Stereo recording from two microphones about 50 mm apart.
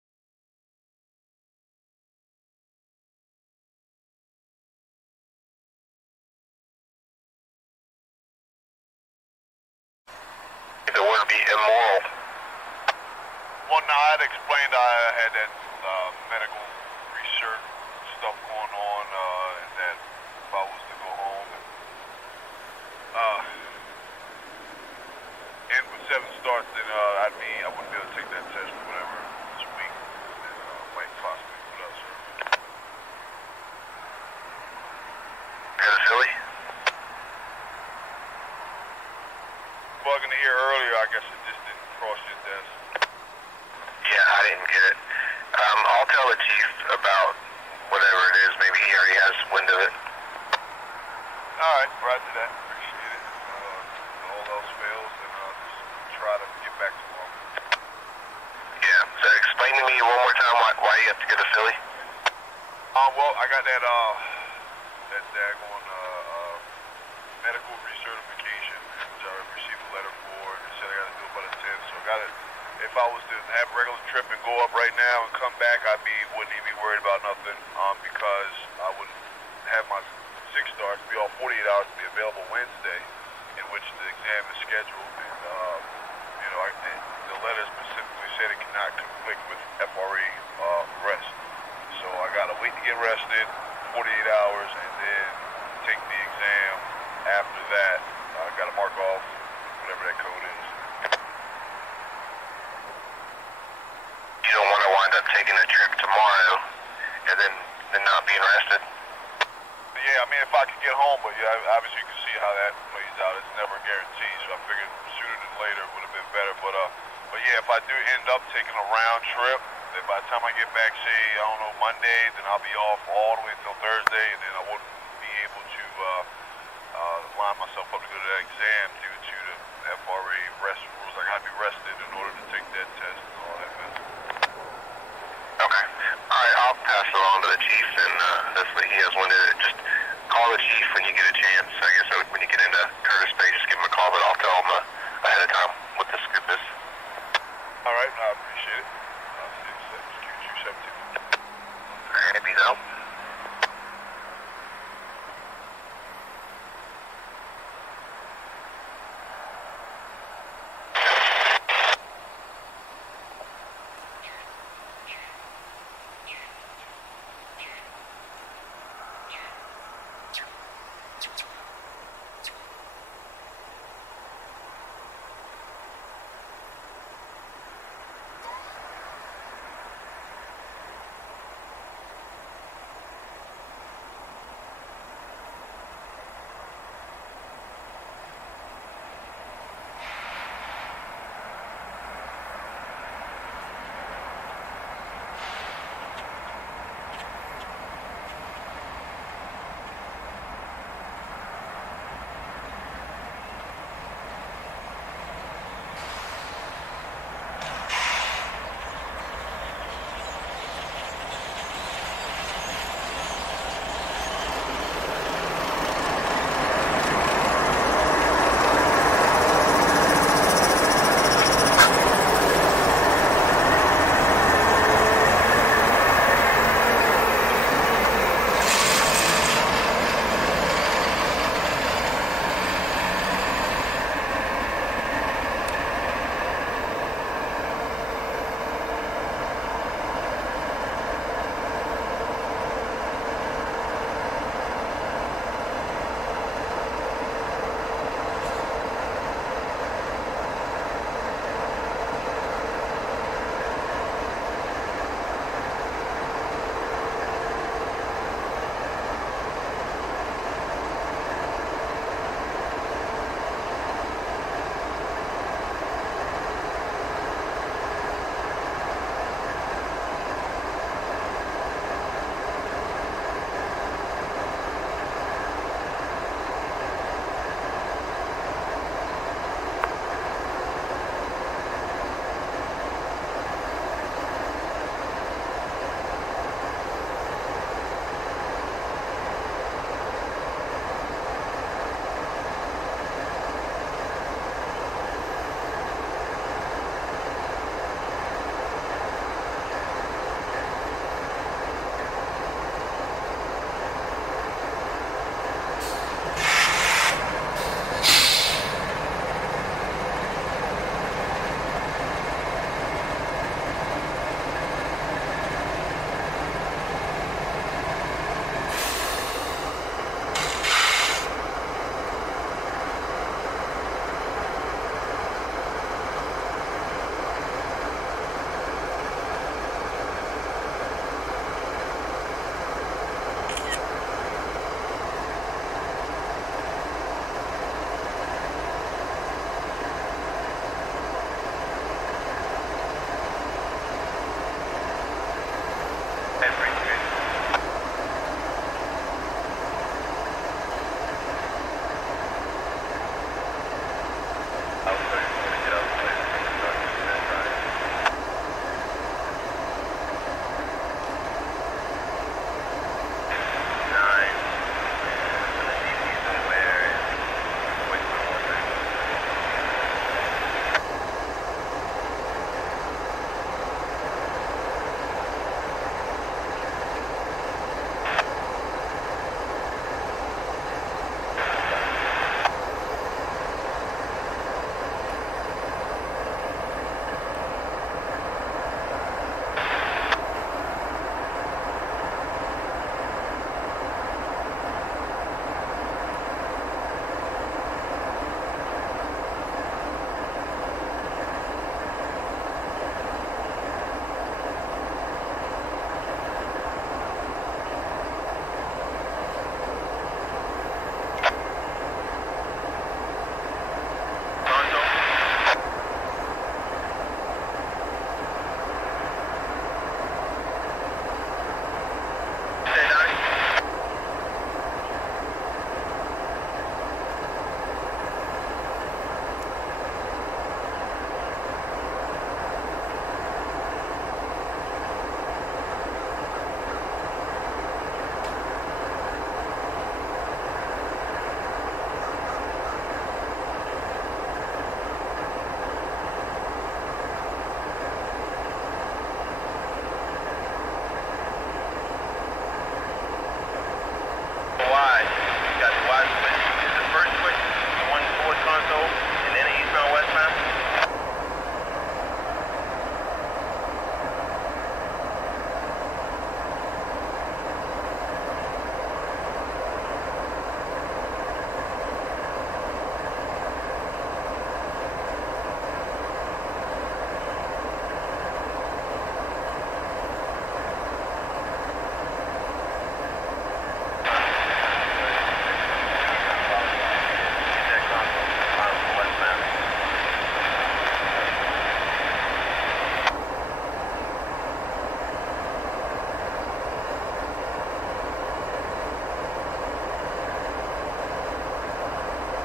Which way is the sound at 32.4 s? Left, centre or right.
Centre.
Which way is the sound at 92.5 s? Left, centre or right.
Centre.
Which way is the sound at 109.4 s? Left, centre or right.
Centre.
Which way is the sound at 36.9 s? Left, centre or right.
Centre.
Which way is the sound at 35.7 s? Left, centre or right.
Centre.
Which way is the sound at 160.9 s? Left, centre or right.
Centre.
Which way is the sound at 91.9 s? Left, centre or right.
Centre.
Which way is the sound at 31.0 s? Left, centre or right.
Centre.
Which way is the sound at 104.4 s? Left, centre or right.
Centre.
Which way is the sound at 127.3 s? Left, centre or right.
Centre.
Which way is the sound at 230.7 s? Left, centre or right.
Centre.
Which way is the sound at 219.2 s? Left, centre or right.
Left.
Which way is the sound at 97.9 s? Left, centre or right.
Left.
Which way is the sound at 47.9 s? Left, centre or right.
Centre.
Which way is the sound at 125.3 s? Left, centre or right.
Centre.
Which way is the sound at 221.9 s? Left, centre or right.
Left.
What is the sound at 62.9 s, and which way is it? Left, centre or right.
Speech, centre.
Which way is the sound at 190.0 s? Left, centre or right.
Centre.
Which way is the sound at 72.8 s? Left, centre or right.
Centre.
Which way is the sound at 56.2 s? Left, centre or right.
Centre.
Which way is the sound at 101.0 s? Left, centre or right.
Centre.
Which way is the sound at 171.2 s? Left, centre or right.
Right.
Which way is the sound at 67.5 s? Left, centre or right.
Centre.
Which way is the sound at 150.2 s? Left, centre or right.
Centre.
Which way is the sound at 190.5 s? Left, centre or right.
Centre.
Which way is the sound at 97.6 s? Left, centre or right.
Centre.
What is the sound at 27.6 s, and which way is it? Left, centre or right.
Speech, centre.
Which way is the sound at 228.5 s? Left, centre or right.
Centre.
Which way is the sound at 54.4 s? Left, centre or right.
Centre.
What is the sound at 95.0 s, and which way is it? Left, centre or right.
Speech, centre.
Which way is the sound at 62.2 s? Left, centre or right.
Centre.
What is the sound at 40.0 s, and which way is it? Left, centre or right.
Vehicle, centre.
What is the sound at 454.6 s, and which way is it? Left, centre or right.
Vehicle, centre.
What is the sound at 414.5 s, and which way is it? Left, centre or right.
Radio, centre.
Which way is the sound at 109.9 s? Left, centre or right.
Centre.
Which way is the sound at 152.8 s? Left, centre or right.
Left.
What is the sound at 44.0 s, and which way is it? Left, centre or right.
Radio, centre.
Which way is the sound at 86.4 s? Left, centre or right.
Centre.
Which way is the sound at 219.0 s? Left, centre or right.
Left.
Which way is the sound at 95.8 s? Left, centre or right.
Centre.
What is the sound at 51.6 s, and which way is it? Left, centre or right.
Vehicle, centre.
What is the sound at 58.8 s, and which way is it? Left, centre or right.
Radio, centre.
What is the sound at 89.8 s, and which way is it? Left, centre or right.
Speech, centre.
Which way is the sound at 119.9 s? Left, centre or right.
Centre.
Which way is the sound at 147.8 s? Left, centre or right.
Centre.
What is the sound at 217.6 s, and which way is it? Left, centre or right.
Vehicle, left.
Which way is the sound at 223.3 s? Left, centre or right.
Left.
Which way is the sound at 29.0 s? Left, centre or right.
Left.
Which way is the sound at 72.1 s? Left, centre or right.
Left.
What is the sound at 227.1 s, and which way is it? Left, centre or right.
Vehicle, left.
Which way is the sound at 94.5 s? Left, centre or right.
Left.